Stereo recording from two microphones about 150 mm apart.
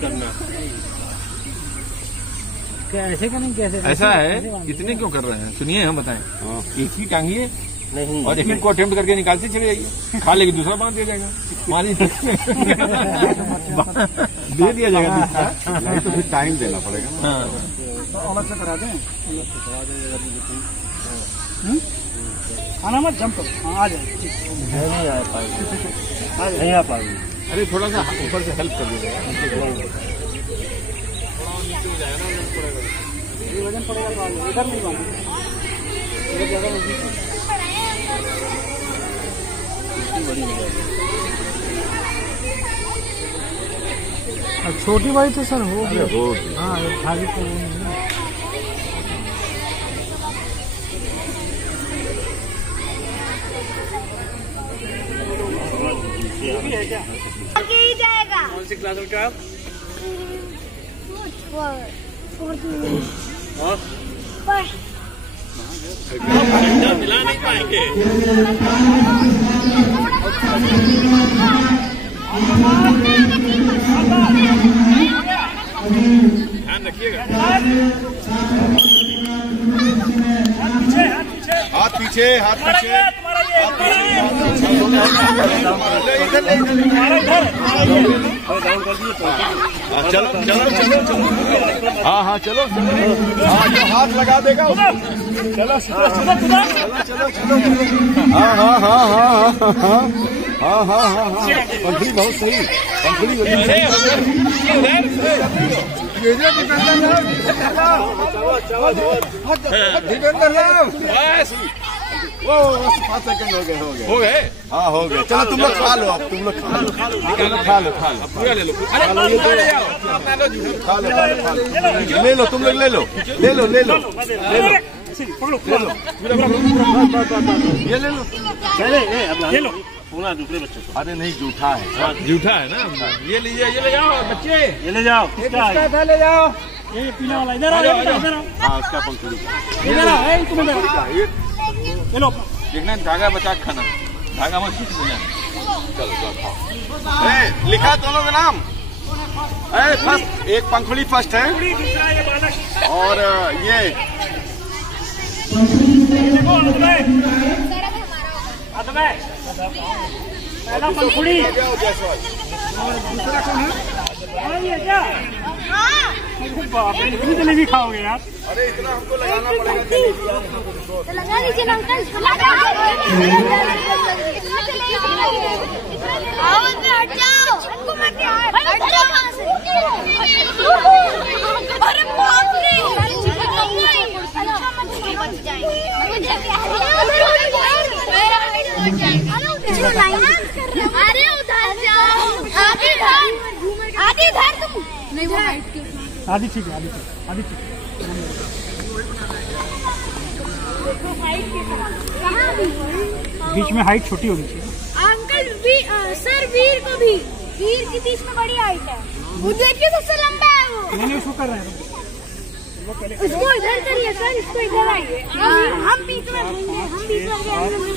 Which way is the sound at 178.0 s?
15° left (ahead or behind).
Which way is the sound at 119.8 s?
90° left.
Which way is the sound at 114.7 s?
20° right (ahead or behind).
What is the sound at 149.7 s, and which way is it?
A man's voice, 10° right (ahead or behind).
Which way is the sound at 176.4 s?
35° left (ahead or behind).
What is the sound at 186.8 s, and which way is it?
Hubbub, 20° left (ahead or behind).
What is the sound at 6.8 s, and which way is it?
Speech, 55° left (ahead or behind).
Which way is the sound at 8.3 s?
55° left (ahead or behind).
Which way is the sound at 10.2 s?
45° left (ahead or behind).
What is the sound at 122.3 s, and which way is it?
Speech, 15° right (ahead or behind).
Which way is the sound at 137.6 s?
55° left (ahead or behind).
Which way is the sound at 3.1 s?
90° left.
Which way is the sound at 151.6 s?
85° left.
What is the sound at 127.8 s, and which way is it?
Speech, 5° right (ahead or behind).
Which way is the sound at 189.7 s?
80° left.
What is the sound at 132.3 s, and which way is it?
Speech, 90° left.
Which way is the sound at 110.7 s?
90° left.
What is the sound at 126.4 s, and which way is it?
Speech, 45° left (ahead or behind).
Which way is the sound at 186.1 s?
15° right (ahead or behind).